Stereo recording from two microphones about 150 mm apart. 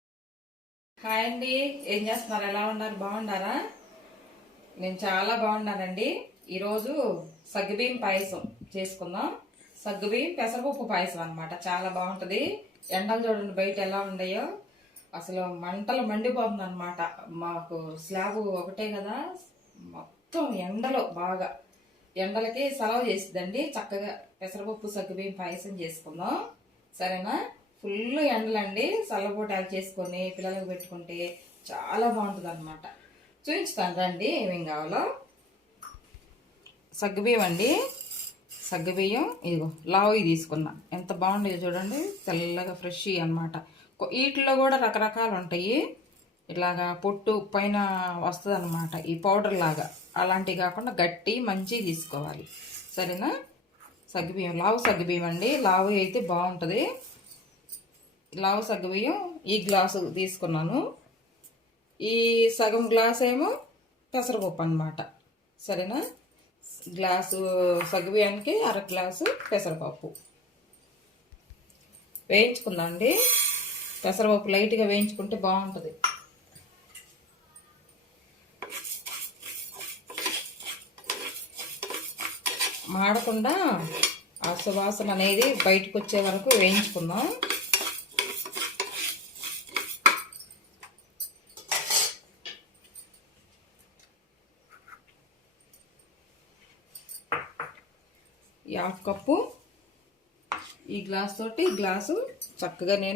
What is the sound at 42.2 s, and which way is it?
Speech, 30° left (ahead or behind).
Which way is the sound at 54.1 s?
30° left (ahead or behind).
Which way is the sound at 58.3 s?
35° left (ahead or behind).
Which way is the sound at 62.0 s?
30° left (ahead or behind).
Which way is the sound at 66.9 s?
35° left (ahead or behind).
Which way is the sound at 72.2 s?
45° left (ahead or behind).